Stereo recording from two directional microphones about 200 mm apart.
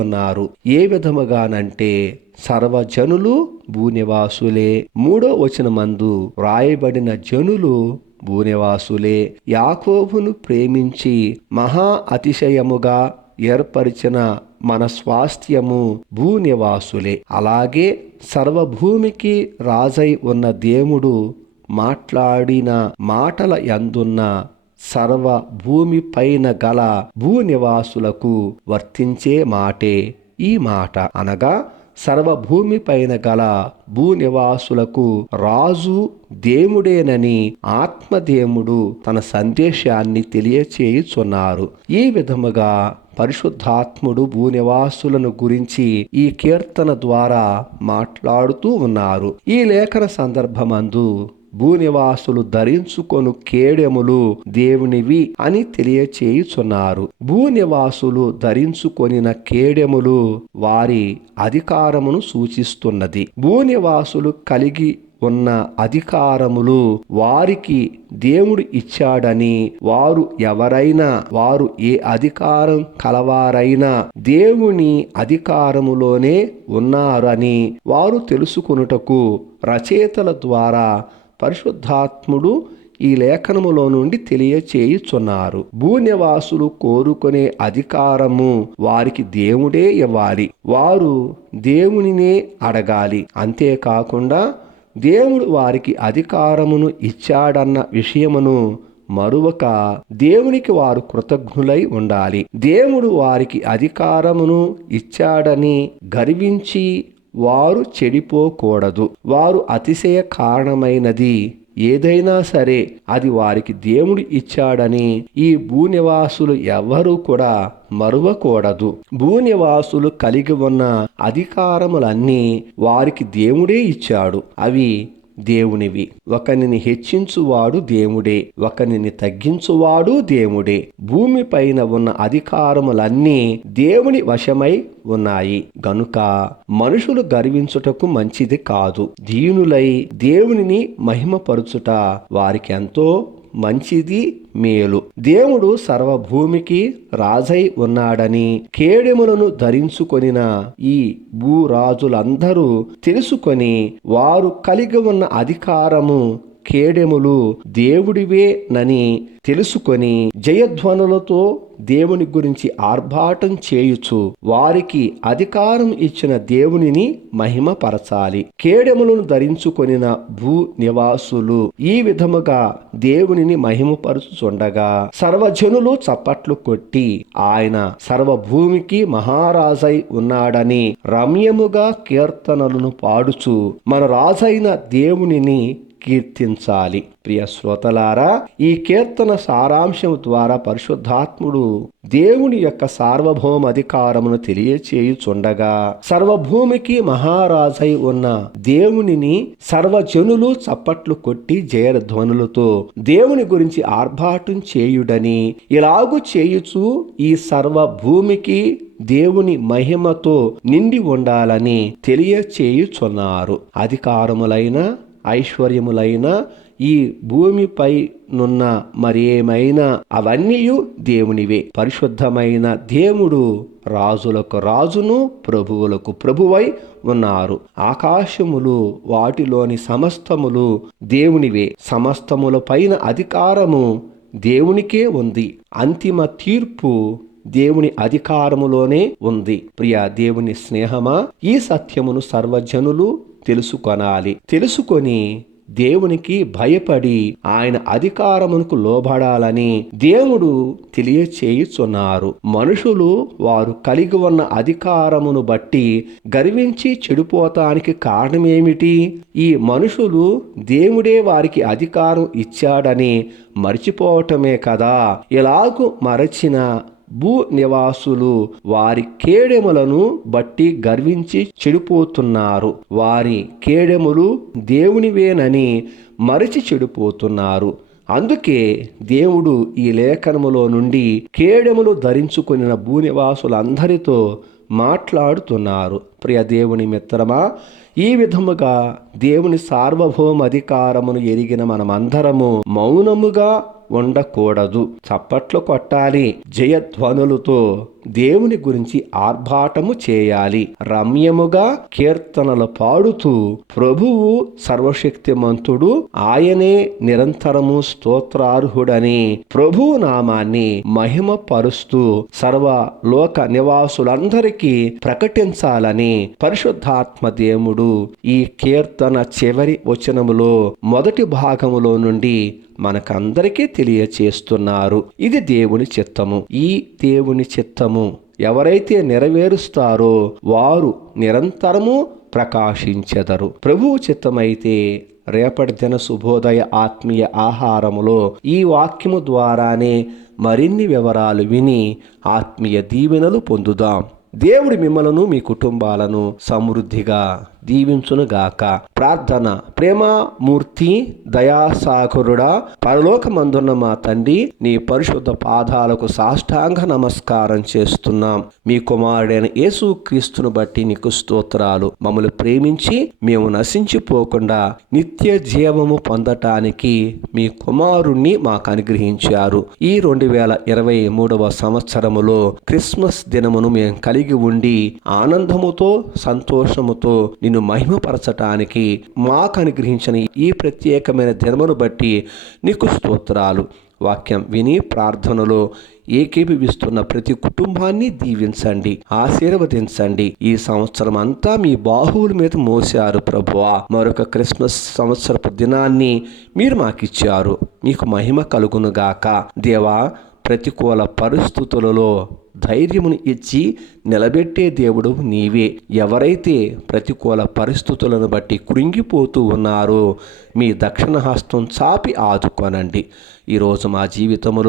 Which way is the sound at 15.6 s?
30° right (ahead or behind).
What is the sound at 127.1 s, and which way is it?
Speech, 35° right (ahead or behind).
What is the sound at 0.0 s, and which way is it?
Speech, 45° right (ahead or behind).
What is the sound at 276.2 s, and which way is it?
Speech, 30° right (ahead or behind).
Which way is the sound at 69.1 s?
45° right (ahead or behind).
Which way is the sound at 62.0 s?
35° right (ahead or behind).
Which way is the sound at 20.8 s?
35° right (ahead or behind).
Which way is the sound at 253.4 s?
40° right (ahead or behind).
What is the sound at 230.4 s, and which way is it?
Speech, 35° right (ahead or behind).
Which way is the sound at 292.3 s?
30° right (ahead or behind).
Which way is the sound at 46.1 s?
45° right (ahead or behind).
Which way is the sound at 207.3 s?
35° right (ahead or behind).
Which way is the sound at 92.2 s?
45° right (ahead or behind).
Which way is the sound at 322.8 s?
40° right (ahead or behind).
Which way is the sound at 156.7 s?
45° right (ahead or behind).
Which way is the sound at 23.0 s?
50° right (ahead or behind).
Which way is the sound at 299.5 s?
35° right (ahead or behind).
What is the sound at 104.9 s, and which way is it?
Speech, 45° right (ahead or behind).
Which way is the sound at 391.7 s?
45° right (ahead or behind).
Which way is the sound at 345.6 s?
40° right (ahead or behind).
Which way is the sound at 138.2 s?
40° right (ahead or behind).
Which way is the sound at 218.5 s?
45° right (ahead or behind).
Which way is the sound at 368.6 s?
45° right (ahead or behind).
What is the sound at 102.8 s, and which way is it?
Speech, 35° right (ahead or behind).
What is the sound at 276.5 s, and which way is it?
Speech, 40° right (ahead or behind).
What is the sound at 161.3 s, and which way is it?
Speech, 35° right (ahead or behind).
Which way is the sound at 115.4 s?
45° right (ahead or behind).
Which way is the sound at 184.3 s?
45° right (ahead or behind).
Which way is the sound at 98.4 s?
35° right (ahead or behind).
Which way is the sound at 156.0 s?
30° right (ahead or behind).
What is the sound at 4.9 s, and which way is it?
Speech, 35° right (ahead or behind).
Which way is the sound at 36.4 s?
50° right (ahead or behind).